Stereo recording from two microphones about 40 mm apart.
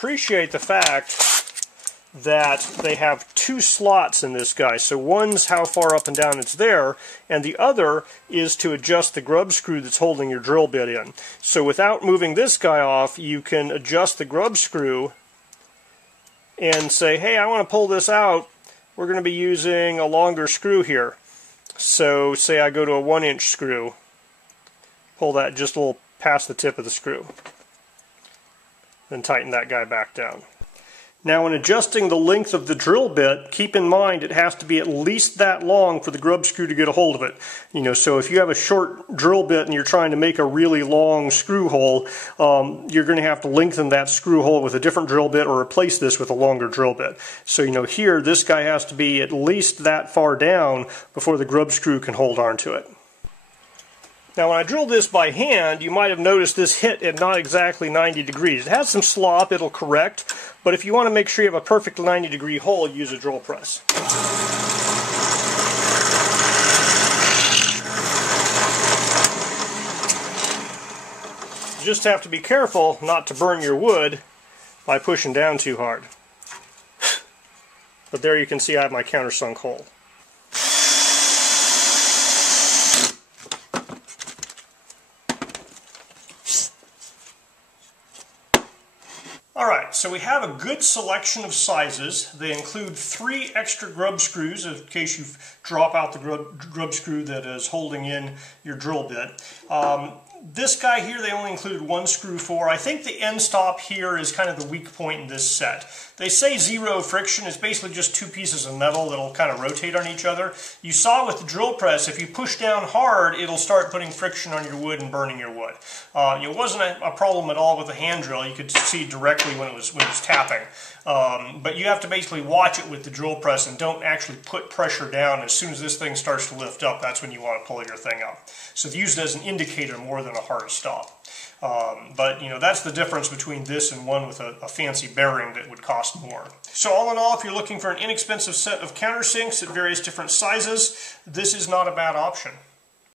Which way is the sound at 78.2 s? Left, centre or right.
Left.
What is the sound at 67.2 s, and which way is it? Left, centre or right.
Mechanisms, centre.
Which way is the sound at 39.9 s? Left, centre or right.
Left.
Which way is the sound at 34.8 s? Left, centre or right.
Left.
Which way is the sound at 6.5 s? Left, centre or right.
Left.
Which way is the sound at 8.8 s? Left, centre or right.
Left.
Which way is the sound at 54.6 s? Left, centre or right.
Left.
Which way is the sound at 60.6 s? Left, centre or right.
Left.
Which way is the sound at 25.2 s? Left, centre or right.
Left.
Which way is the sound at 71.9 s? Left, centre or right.
Left.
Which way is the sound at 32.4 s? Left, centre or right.
Left.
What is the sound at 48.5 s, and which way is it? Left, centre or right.
Speech, left.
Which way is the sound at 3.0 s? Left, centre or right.
Left.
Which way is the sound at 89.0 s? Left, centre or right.
Centre.